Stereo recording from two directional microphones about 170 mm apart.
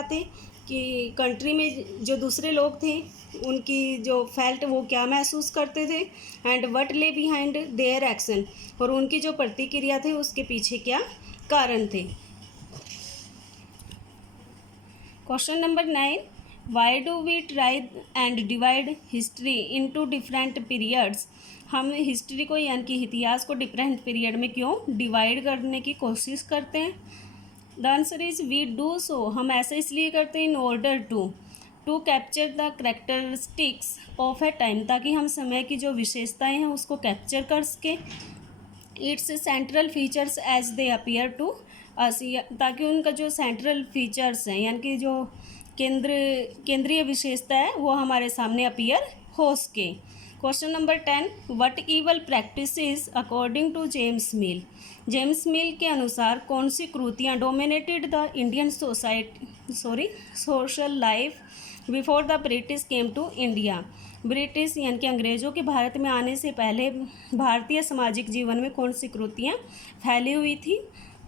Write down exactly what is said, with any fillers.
कि कंट्री में जो दूसरे लोग थे उनकी जो फेल्ट वो क्या महसूस करते थे एंड व्हाट ले बिहाइंड देयर एक्शन, और उनकी जो प्रतिक्रिया थे उसके पीछे क्या कारण थे। Question number nine, why do we try and divide history into different periods. हम हिस्ट्री को यानी कि इतिहास को डिफरेंट पीरियड में क्यों डिवाइड करने की कोशिश करते हैं। The answer is we do so, हम ऐसा इसलिए करते हैं in order to to capture the characteristics of A time, ताकि हम समय की जो विशेषताएं हैं उसको कैप्चर कर सकें। It's central features as they appear to us, ताकि उनका जो सेंट्रल फीचर्स हैं यानी कि जो केंद्र केंद्रीय विशेषता है वो हमारे सामने अपीयर हो सके। Question number ten, what evil practices according to James mill. James मिल के अनुसार कौन सी कृतियाँ dominated the Indian society sorry social life before the British came to India. British यानी कि अंग्रेज़ों के भारत में आने से पहले भारतीय सामाजिक जीवन में कौन सी कृतियाँ फैली हुई थी।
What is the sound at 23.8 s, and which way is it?
A woman's voice, 45° left (ahead or behind).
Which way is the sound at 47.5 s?
45° left (ahead or behind).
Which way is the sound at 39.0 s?
50° left (ahead or behind).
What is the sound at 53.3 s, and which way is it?
A woman's voice, 50° left (ahead or behind).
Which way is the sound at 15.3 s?
50° left (ahead or behind).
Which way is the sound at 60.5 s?
50° left (ahead or behind).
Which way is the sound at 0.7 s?
50° left (ahead or behind).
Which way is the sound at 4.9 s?
55° left (ahead or behind).